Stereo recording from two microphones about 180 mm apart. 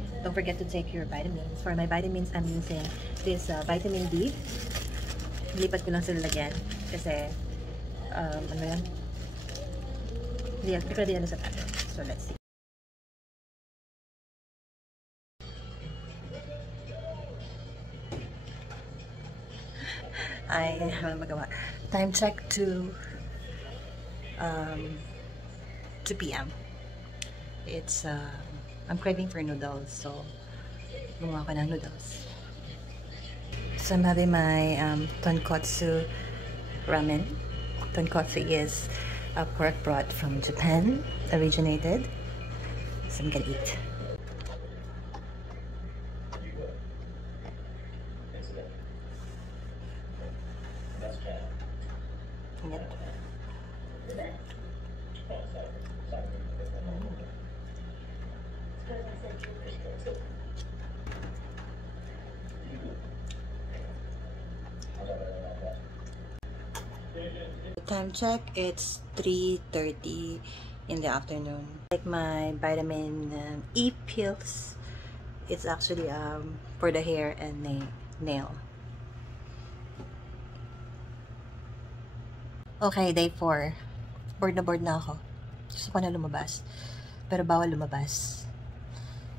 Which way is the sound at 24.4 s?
15° right (ahead or behind).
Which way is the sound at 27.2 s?
5° right (ahead or behind).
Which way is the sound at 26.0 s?
Centre (ahead or behind).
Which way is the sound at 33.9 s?
20° right (ahead or behind).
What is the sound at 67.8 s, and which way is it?
Speech, 30° right (ahead or behind).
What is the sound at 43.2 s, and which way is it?
Speech, 10° right (ahead or behind).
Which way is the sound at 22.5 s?
15° right (ahead or behind).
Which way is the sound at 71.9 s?
10° right (ahead or behind).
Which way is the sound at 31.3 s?
5° right (ahead or behind).